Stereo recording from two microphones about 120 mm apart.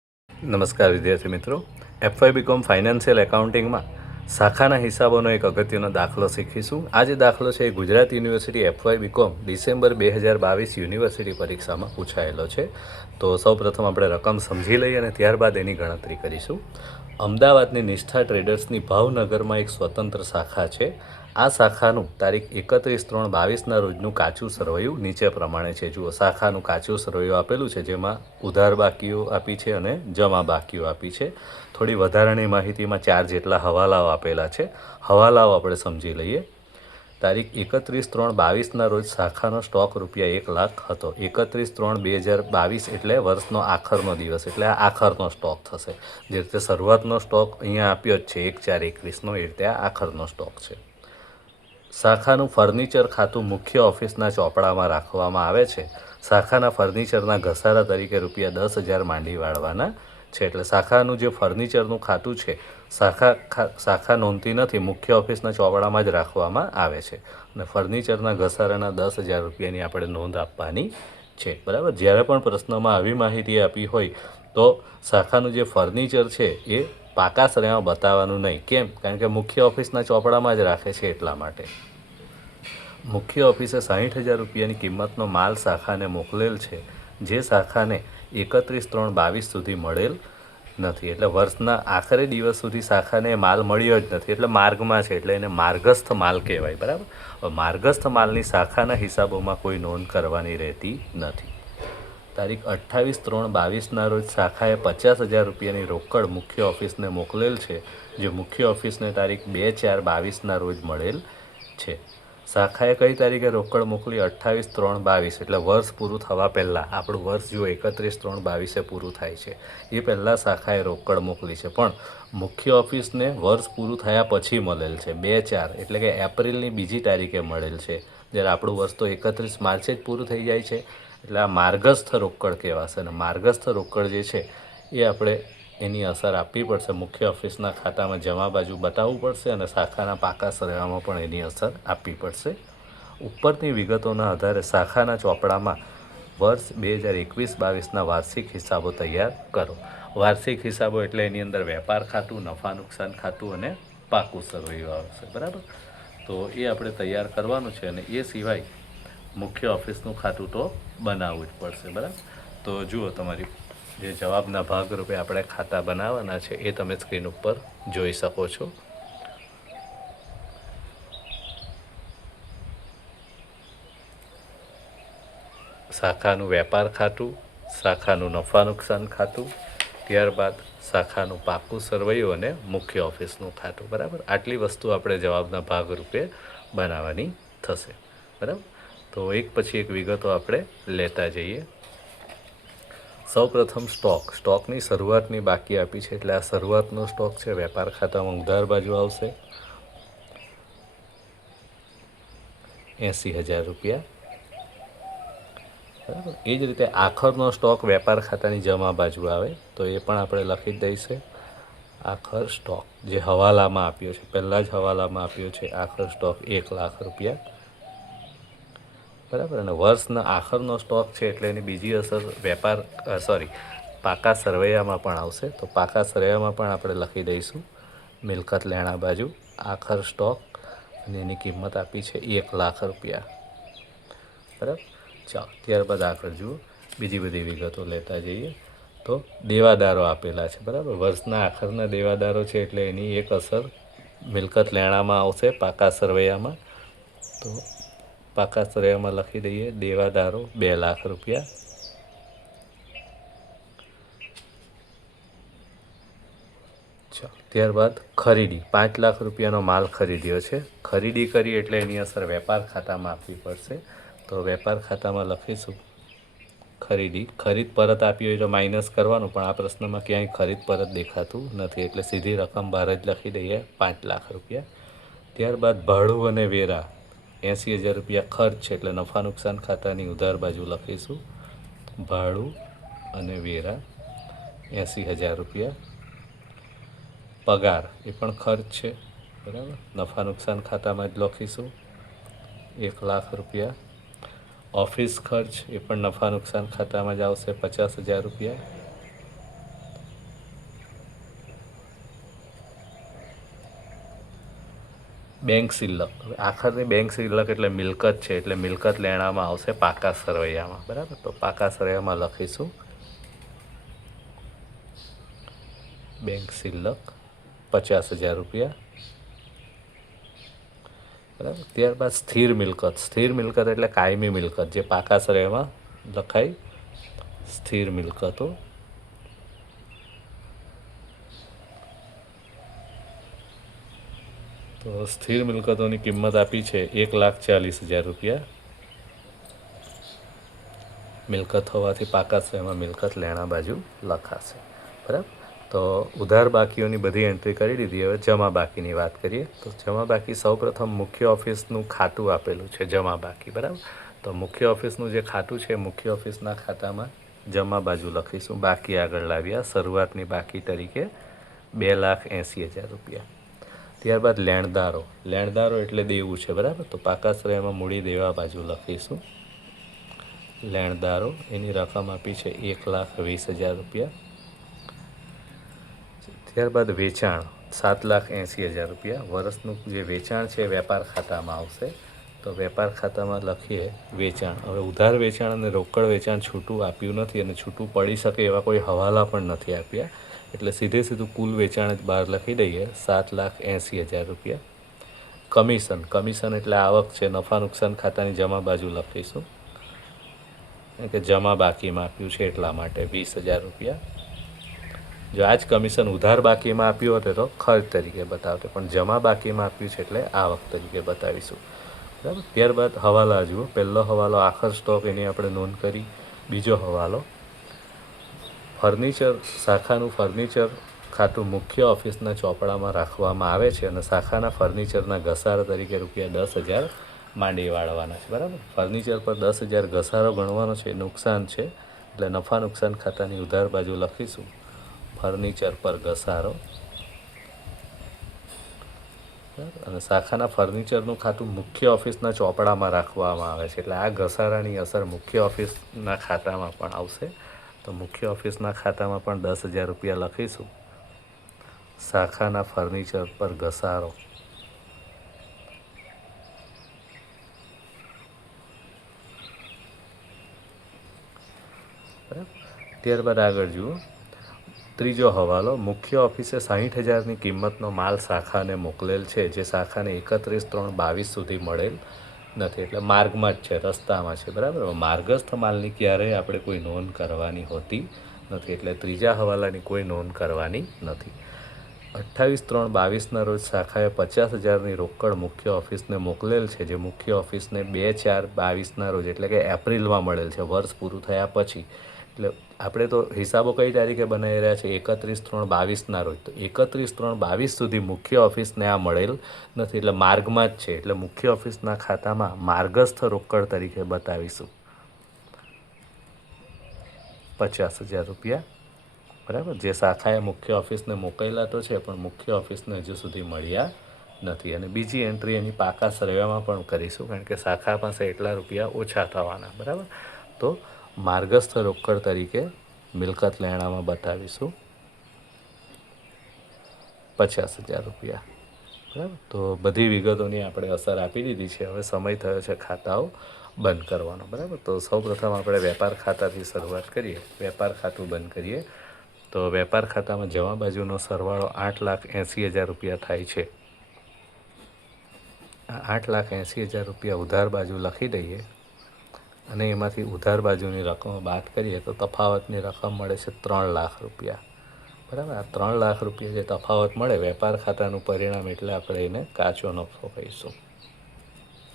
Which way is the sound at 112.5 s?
30° right (ahead or behind).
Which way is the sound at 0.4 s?
25° right (ahead or behind).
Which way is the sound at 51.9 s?
30° right (ahead or behind).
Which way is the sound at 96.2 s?
5° left (ahead or behind).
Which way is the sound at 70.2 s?
10° right (ahead or behind).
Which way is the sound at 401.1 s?
50° right (ahead or behind).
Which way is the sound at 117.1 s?
25° right (ahead or behind).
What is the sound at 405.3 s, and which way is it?
Speech, 45° right (ahead or behind).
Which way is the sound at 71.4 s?
40° right (ahead or behind).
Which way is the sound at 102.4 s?
35° right (ahead or behind).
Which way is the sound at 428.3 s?
50° right (ahead or behind).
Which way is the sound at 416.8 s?
25° right (ahead or behind).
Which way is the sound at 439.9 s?
45° right (ahead or behind).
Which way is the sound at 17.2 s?
45° right (ahead or behind).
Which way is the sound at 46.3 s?
30° right (ahead or behind).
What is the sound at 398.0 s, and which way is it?
Speech, 45° right (ahead or behind).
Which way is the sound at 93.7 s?
30° right (ahead or behind).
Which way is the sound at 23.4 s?
35° right (ahead or behind).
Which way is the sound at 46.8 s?
25° right (ahead or behind).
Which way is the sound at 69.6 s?
10° right (ahead or behind).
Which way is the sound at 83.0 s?
30° right (ahead or behind).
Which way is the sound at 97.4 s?
15° right (ahead or behind).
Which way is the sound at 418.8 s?
30° right (ahead or behind).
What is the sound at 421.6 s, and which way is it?
Speech, 40° right (ahead or behind).